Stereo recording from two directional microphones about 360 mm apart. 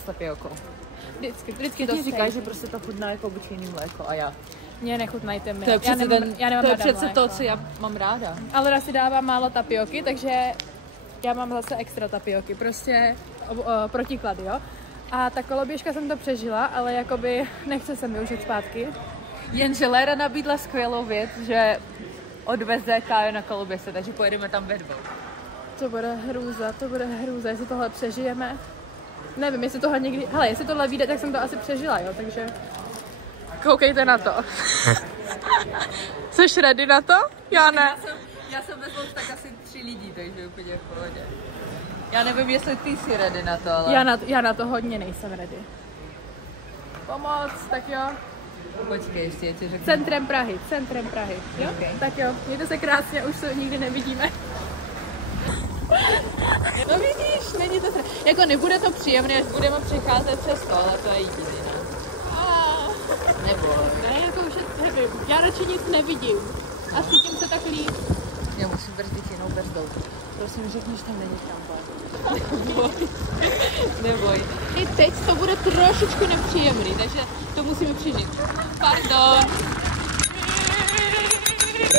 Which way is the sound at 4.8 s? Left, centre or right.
Centre.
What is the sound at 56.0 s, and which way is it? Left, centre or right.
Speech, centre.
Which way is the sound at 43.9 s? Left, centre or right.
Centre.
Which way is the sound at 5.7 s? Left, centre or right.
Centre.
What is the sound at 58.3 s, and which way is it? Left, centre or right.
Speech, right.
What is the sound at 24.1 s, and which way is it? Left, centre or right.
Speech, left.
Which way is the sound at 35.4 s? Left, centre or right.
Centre.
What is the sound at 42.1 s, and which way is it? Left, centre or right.
Speech, centre.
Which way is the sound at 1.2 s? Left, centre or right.
Centre.